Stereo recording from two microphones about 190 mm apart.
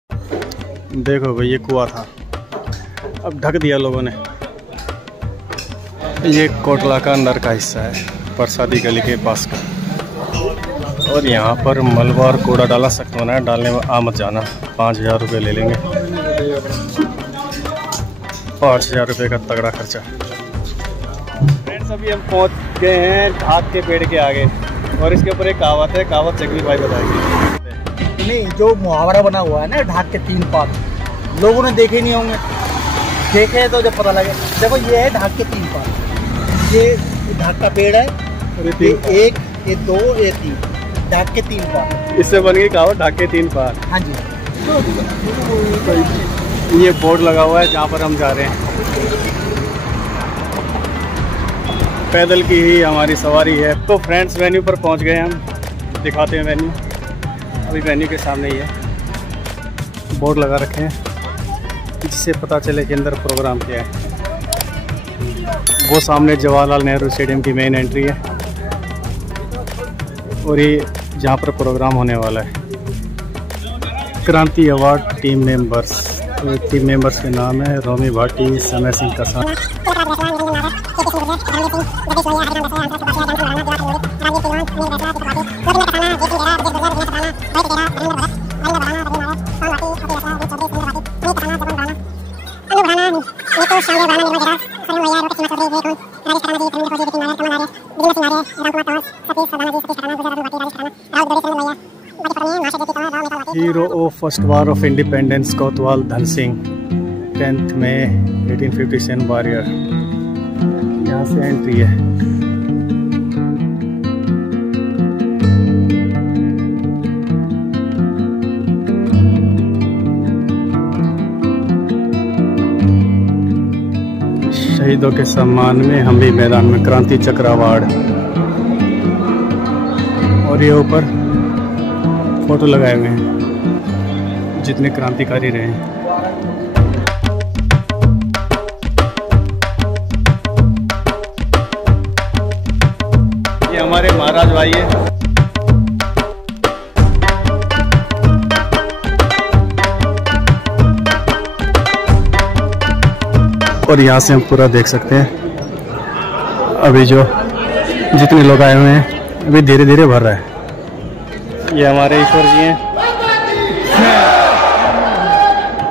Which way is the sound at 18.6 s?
5° left (ahead or behind).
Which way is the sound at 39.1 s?
40° left (ahead or behind).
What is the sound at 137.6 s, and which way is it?
Music, centre (ahead or behind).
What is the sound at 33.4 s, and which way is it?
Speech, 10° left (ahead or behind).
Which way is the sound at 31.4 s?
15° left (ahead or behind).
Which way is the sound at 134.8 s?
Centre (ahead or behind).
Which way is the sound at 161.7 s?
5° left (ahead or behind).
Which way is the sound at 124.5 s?
5° left (ahead or behind).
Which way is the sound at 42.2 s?
5° left (ahead or behind).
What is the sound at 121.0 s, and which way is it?
Music, 55° right (ahead or behind).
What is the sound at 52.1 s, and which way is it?
Speech, 10° left (ahead or behind).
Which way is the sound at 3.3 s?
Centre (ahead or behind).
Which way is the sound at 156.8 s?
5° left (ahead or behind).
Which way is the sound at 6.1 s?
Centre (ahead or behind).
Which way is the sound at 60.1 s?
Centre (ahead or behind).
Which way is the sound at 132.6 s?
Centre (ahead or behind).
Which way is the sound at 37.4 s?
45° left (ahead or behind).